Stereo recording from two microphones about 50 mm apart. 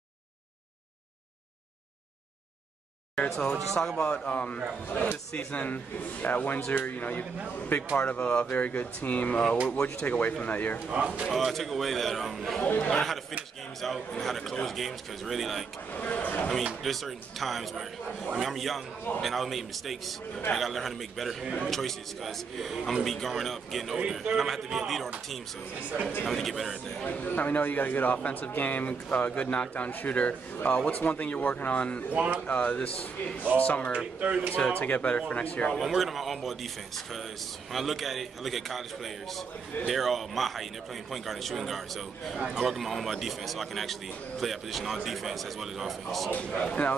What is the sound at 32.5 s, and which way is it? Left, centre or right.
A man's voice, left.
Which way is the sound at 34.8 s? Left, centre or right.
Left.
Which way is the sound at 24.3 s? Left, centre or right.
Centre.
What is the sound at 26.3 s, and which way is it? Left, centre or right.
A man's voice, centre.